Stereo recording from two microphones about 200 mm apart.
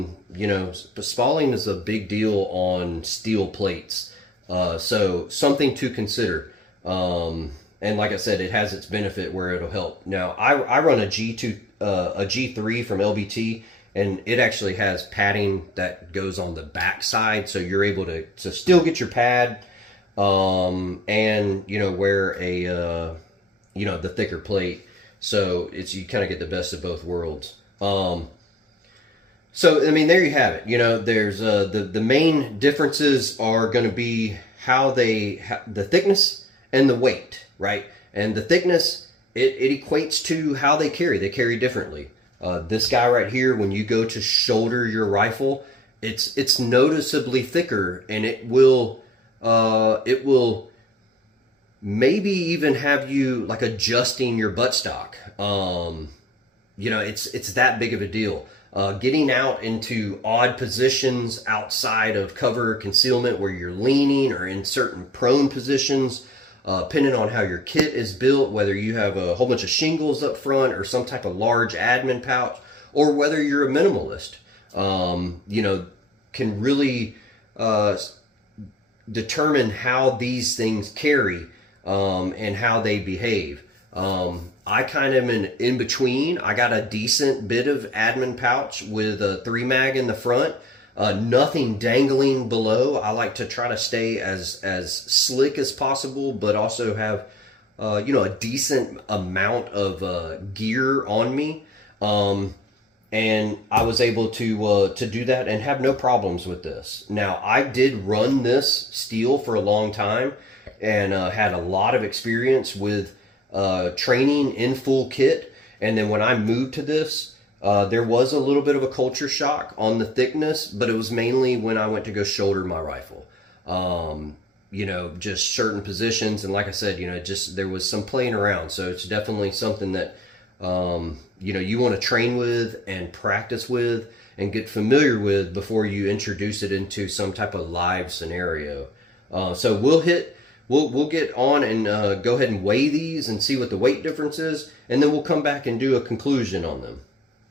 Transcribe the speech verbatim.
You know, spalling is a big deal on steel plates. Uh, so something to consider. Um, and like I said, it has its benefit where it'll help. Now, I, I run a G two, uh, a G three from L B T, and it actually has padding that goes on the back side. So you're able to, to still get your pad, um, and, you know, wear a, uh, you know, the thicker plate. So it's, you kind of get the best of both worlds. Um, so, I mean, there you have it. You know, there's, uh, the, the main differences are going to be how they, ha the thickness and the weight, right? And the thickness, it, it equates to how they carry. They carry differently. Uh, this guy right here, when you go to shoulder your rifle, it's, it's noticeably thicker, and it will, uh, it will maybe even have you like adjusting your buttstock. Um, you know, it's, it's that big of a deal. Uh, getting out into odd positions outside of cover concealment where you're leaning or in certain prone positions, uh, depending on how your kit is built, whether you have a whole bunch of shingles up front or some type of large admin pouch, or whether you're a minimalist, um, you know, can really uh, determine how these things carry um, and how they behave. Um, I kind of am in, in between. I got a decent bit of admin pouch with a three mag in the front, uh, nothing dangling below. I like to try to stay as, as slick as possible, but also have, uh, you know, a decent amount of, uh, gear on me. Um, and I was able to, uh, to do that and have no problems with this. Now, I did run this steel for a long time and, uh, had a lot of experience with, Uh, training in full kit. And then when I moved to this, uh, there was a little bit of a culture shock on the thickness, but it was mainly when I went to go shoulder my rifle. Um, you know, just certain positions. And like I said, you know, just there was some playing around. So it's definitely something that, um, you know, you want to train with and practice with and get familiar with before you introduce it into some type of live scenario. Uh, so we'll hit We'll, we'll get on and uh, go ahead and weigh these and see what the weight difference is, and then we'll come back and do a conclusion on them.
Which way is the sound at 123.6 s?
50° right (ahead or behind).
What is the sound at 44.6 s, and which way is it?
A man's voice, 55° right (ahead or behind).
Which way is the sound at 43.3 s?
45° right (ahead or behind).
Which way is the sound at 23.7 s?
40° right (ahead or behind).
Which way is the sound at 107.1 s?
45° right (ahead or behind).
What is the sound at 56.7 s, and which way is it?
A man's voice, 55° right (ahead or behind).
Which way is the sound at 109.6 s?
50° right (ahead or behind).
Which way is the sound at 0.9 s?
45° right (ahead or behind).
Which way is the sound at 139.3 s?
45° right (ahead or behind).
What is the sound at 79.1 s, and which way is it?
Speech, 45° right (ahead or behind).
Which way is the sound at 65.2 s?
40° right (ahead or behind).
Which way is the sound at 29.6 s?
50° right (ahead or behind).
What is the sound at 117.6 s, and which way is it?
Speech, 40° right (ahead or behind).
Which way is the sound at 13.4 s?
40° right (ahead or behind).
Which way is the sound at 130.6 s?
50° right (ahead or behind).